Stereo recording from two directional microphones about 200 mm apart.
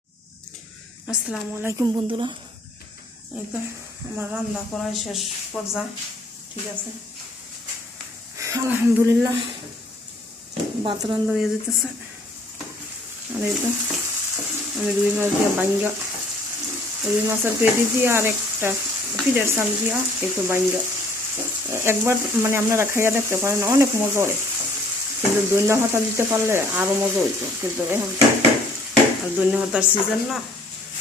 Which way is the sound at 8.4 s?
15° right (ahead or behind).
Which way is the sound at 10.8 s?
25° right (ahead or behind).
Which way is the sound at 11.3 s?
Centre (ahead or behind).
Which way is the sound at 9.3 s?
25° right (ahead or behind).